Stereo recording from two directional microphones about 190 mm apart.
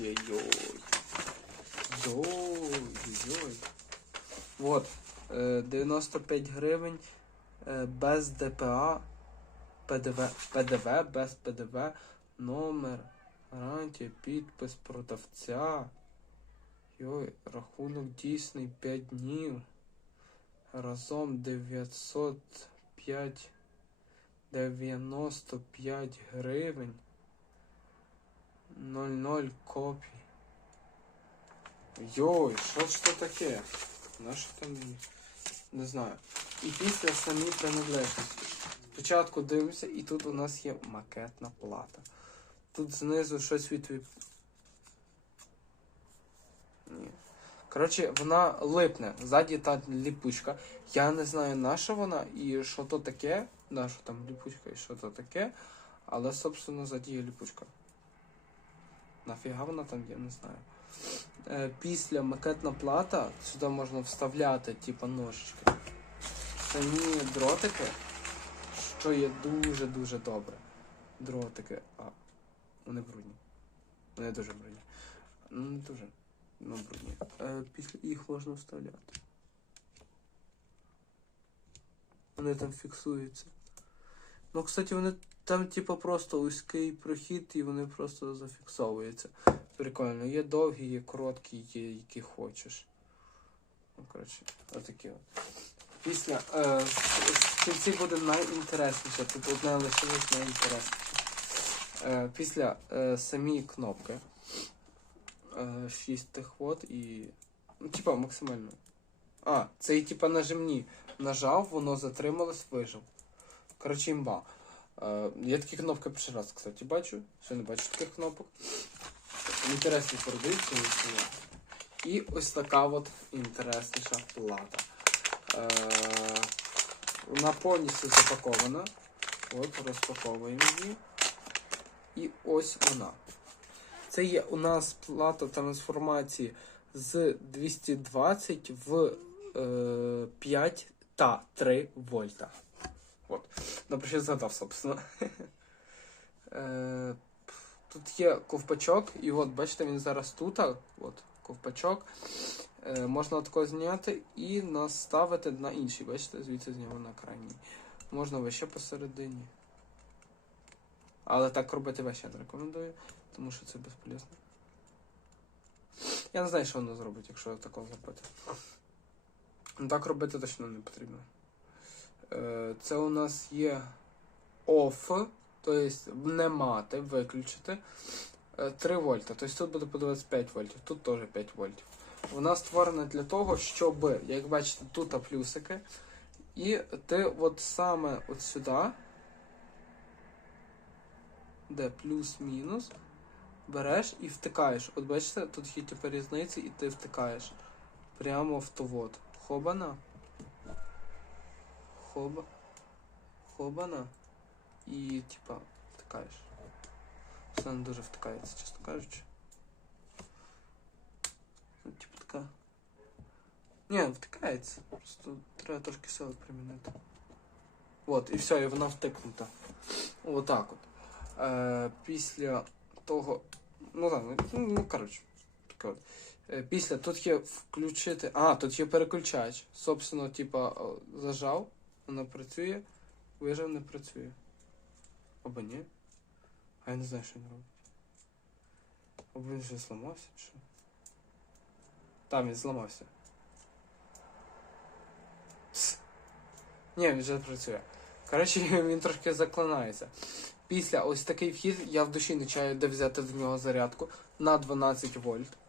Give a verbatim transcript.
Ой-ой-ой. Вот, дев'яносто п'ять гривень без ДПА, ПДВ, ПДВ, без ПДВ, номер, гарантія, підпис продавця. Йой, рахунок дійсний п'ять днів. Разом дев'ятсот п'ять, дев'яносто п'ять гривень. нуль нуль копій. Йой, що ж це таке? На що там? Не знаю. І після самі приналежності. Спочатку дивимося, і тут у нас є макетна плата. Тут знизу щось від... Ні. Коротше, вона липне. Ззаді та ліпучка. Я не знаю, на що вона і що то таке. На що там ліпучка і що то таке. Але, собственно, ззаді є ліпучка. Нафіга вона там є, не знаю. Е, після макетна плата, сюди можна вставляти, типа, ножички. Самі дротики, що є дуже-дуже добре. Дротики, а, вони брудні. Вони дуже брудні. Ну, не дуже, ну, брудні. Е, після їх можна вставляти. Вони там фіксуються. Ну, кстати, вони там, типа, просто вузький прохід, і вони просто зафіксовуються. Прикольно. Є довгі, є короткі, є які хочеш. Ну, коротше, отакі от. Після, е, в кінці буде найінтересніше. Тут одне лишилось найінтересніше. Е, після е, самі кнопки. Е, шість тих от і... Ну, типа, максимально. А, це і типа нажимні. Нажав, воно затрималось, вижив. Коротше, імба. Е, я такі кнопки перший раз, кстати, бачу. Ще не бачу таких кнопок. Інтересні продаються. І ось така от інтересніша плата. Е, вона повністю запакована. От, розпаковуємо її. І ось вона. Це є у нас плата трансформації з двісті двадцять в е, п'ять та три вольта. От. Добре, що згадав, собственно. е, тут є ковпачок, і от, бачите, він зараз тут. От, ковпачок. Е, можна тако зняти і наставити на інший. Бачите, звідси зняв на крайній. Можна вище посередині. Але так робити вище я не рекомендую, тому що це безполезно. Я не знаю, що воно зробить, якщо такого зробити. Так робити точно не потрібно. Це у нас є off, тобто не мати, виключити. три вольта, тобто тут буде по двадцять п'ять вольтів, тут теж п'ять вольтів. Вона створена для того, щоб, як бачите, тут плюсики. І ти от саме от сюди, де плюс-мінус, береш і втикаєш. От бачите, тут є тепер різниці, і ти втикаєш прямо в то вот. Хобана. Хоба. Хобана. І, типа, втикаєш. Все не дуже втикається, чесно кажучи. Ну, типа така. Ні, втикається. Просто треба трошки сили примінити. От, і все, і вона втикнута. Отак от. Е, після того... Ну так, ну, ну коротше. Так от. Е, після тут є включити... А, тут є переключач. Собственно, типа, зажав, вона працює, вижав, не працює. Або ні. А я не знаю, що він робить. Або він вже зламався, чи що? Там він зламався. Пс. Ні, він вже працює. Коротше, він трошки заклинається. Після ось такий вхід, я в душі не чаю, де взяти до нього зарядку на дванадцять вольт.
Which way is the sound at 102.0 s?
25° left (ahead or behind).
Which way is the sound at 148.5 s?
20° left (ahead or behind).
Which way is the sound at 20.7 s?
25° left (ahead or behind).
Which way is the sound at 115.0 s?
25° left (ahead or behind).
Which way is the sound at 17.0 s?
25° left (ahead or behind).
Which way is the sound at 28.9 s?
25° left (ahead or behind).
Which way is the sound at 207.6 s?
25° left (ahead or behind).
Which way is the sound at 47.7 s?
20° left (ahead or behind).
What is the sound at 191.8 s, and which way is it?
Speech, 25° left (ahead or behind).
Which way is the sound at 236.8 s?
25° left (ahead or behind).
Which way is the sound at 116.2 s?
25° left (ahead or behind).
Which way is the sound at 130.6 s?
Centre (ahead or behind).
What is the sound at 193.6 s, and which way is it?
Speech, 25° left (ahead or behind).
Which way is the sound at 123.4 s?
Centre (ahead or behind).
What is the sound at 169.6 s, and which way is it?
Speech, 20° left (ahead or behind).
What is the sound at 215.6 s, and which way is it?
Speech, 15° left (ahead or behind).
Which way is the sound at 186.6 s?
25° left (ahead or behind).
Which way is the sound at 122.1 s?
30° left (ahead or behind).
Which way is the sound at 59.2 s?
25° left (ahead or behind).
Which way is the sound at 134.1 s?
35° left (ahead or behind).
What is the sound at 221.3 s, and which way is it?
Speech, 20° left (ahead or behind).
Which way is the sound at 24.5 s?
25° left (ahead or behind).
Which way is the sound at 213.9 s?
15° left (ahead or behind).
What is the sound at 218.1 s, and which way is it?
Speech, 15° left (ahead or behind).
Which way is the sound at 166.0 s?
25° left (ahead or behind).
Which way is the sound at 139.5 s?
35° left (ahead or behind).